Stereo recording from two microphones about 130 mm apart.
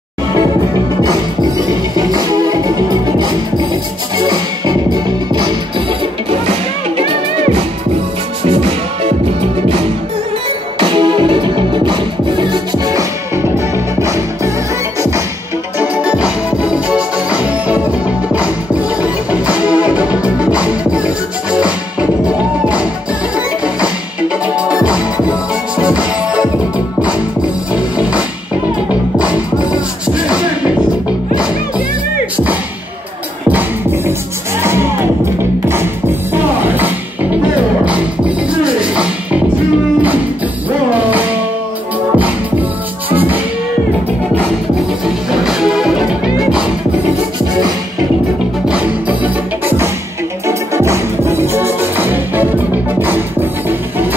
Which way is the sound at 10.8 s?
40° right (ahead or behind).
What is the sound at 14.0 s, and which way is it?
Music, 25° right (ahead or behind).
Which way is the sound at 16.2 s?
10° right (ahead or behind).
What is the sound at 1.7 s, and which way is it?
Music, 30° right (ahead or behind).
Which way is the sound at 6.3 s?
50° right (ahead or behind).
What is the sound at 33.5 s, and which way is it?
Music, 15° right (ahead or behind).